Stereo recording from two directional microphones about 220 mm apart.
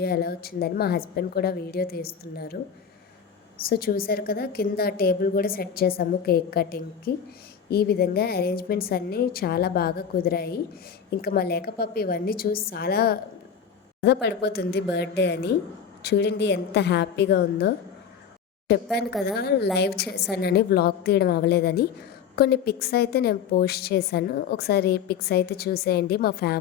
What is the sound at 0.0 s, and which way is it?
A woman's voice, 45° left (ahead or behind).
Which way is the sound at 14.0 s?
50° left (ahead or behind).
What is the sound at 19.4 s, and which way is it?
A woman's voice, 45° left (ahead or behind).